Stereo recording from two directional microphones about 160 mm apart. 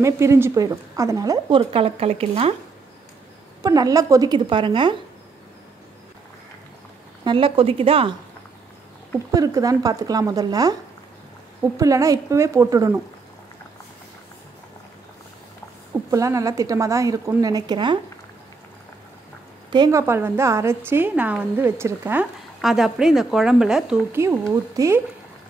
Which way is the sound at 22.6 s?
Centre (ahead or behind).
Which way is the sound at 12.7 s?
20° right (ahead or behind).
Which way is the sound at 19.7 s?
25° right (ahead or behind).